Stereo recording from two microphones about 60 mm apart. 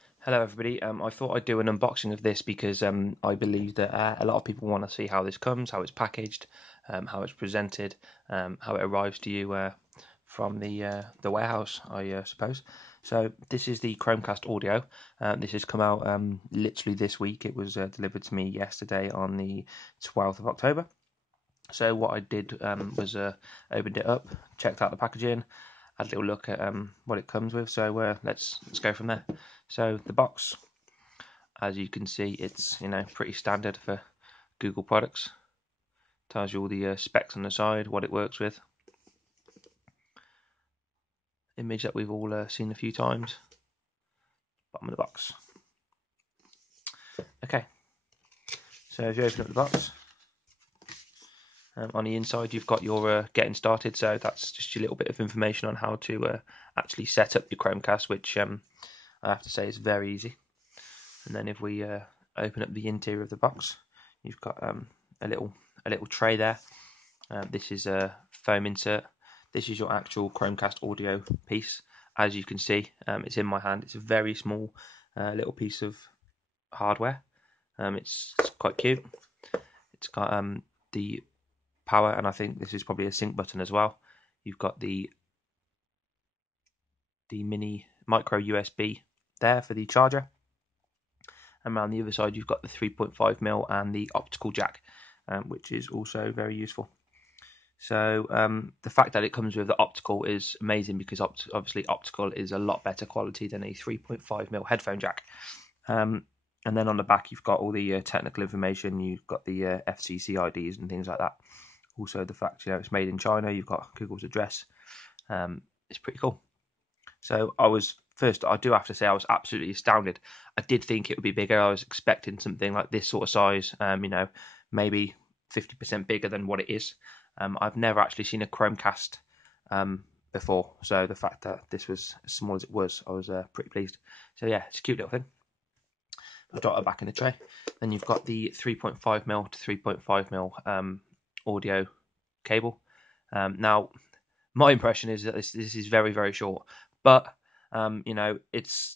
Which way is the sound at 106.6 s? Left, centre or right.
Left.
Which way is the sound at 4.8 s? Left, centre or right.
Centre.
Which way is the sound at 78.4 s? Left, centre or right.
Centre.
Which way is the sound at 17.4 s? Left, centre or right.
Left.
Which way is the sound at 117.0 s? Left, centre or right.
Left.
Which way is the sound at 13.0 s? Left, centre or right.
Left.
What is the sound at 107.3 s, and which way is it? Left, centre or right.
Speech, left.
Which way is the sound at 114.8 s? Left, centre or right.
Centre.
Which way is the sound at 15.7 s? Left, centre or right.
Left.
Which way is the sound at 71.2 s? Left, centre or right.
Left.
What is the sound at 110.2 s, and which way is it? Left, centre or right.
Speech, left.